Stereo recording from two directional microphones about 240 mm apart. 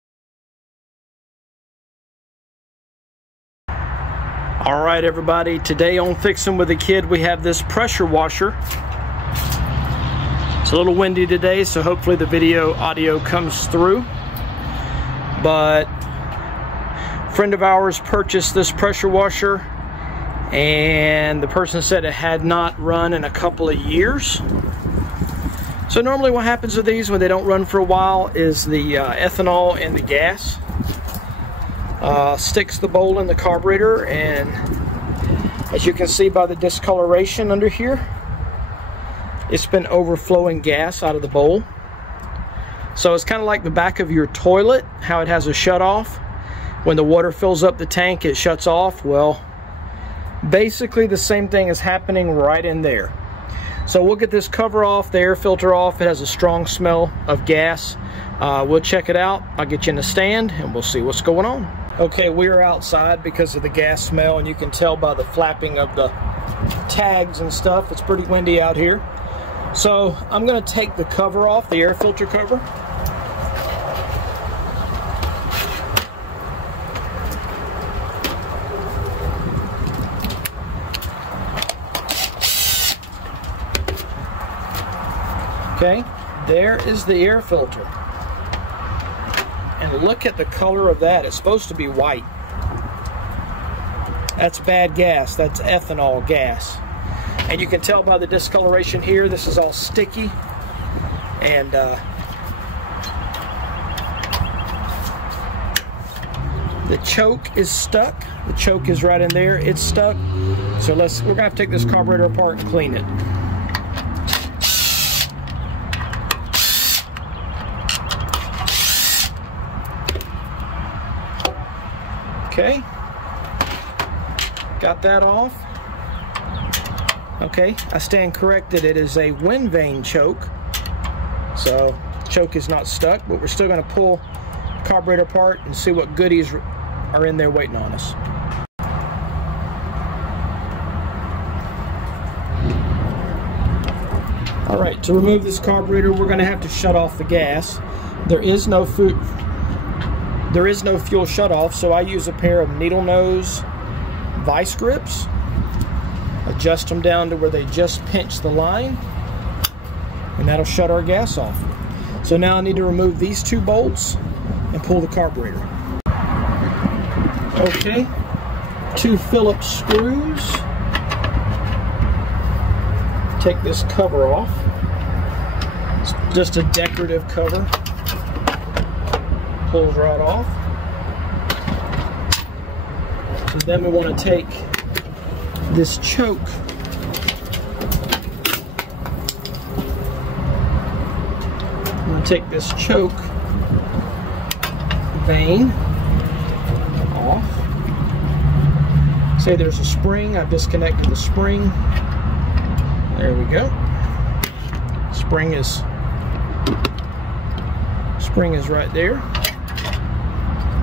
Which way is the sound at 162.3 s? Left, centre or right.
Right.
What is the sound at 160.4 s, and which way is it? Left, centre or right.
Speech, right.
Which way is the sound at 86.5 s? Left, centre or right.
Right.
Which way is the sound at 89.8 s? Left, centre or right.
Right.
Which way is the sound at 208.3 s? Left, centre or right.
Right.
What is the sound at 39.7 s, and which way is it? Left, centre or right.
Speech, centre.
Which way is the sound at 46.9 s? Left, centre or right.
Centre.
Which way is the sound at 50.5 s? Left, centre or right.
Centre.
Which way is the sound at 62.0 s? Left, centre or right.
Right.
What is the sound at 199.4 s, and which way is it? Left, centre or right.
Speech, right.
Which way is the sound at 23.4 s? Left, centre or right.
Centre.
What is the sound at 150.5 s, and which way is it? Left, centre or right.
Speech, right.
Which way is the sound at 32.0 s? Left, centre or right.
Centre.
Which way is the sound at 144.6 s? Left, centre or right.
Centre.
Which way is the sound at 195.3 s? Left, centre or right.
Right.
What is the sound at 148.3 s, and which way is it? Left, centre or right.
Speech, right.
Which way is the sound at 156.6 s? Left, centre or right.
Right.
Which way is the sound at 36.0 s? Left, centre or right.
Centre.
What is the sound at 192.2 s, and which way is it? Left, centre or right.
Speech, right.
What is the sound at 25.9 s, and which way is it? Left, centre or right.
Speech, centre.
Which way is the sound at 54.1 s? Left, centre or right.
Centre.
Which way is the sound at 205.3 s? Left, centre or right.
Right.